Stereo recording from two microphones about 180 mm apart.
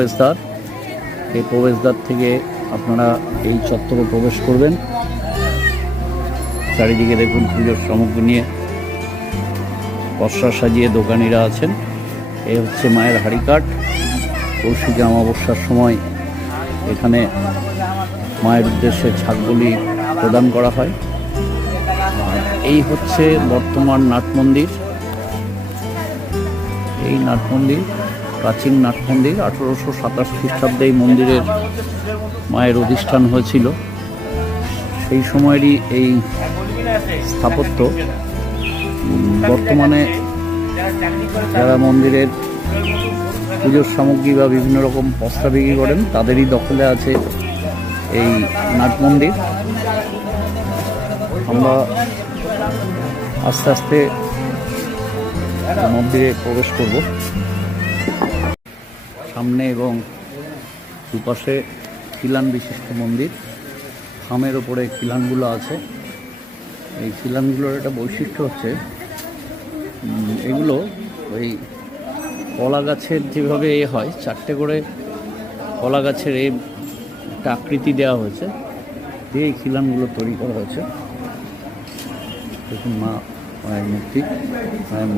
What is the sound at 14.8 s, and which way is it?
Speech, 15° right (ahead or behind).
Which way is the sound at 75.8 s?
Centre (ahead or behind).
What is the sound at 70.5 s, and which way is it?
Speech, 25° right (ahead or behind).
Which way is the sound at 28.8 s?
10° right (ahead or behind).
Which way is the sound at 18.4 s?
5° right (ahead or behind).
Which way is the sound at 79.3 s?
15° right (ahead or behind).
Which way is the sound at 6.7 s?
10° right (ahead or behind).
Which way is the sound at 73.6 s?
Centre (ahead or behind).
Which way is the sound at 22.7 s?
5° right (ahead or behind).